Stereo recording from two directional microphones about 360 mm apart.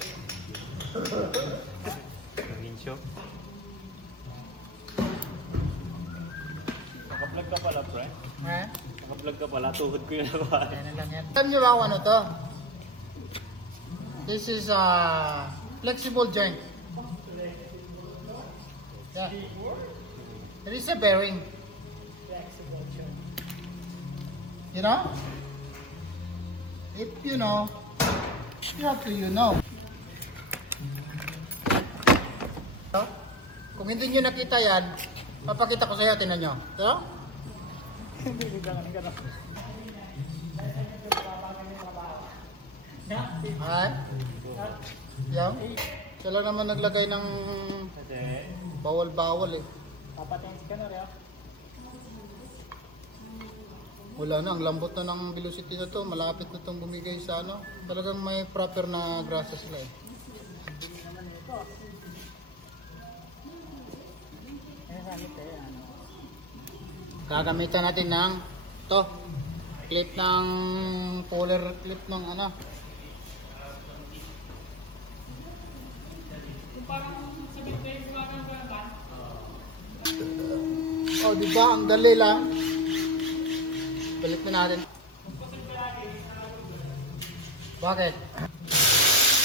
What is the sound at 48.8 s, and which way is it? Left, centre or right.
A man's voice, centre.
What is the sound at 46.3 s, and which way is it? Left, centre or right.
A man's voice, centre.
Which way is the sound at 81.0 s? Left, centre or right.
Centre.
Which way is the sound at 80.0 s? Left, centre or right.
Centre.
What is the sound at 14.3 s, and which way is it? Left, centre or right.
A man's voice, centre.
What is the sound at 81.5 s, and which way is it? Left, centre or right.
Speech, centre.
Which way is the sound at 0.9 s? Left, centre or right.
Centre.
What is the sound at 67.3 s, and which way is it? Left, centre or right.
Speech, centre.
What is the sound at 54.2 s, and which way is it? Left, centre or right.
A man's voice, centre.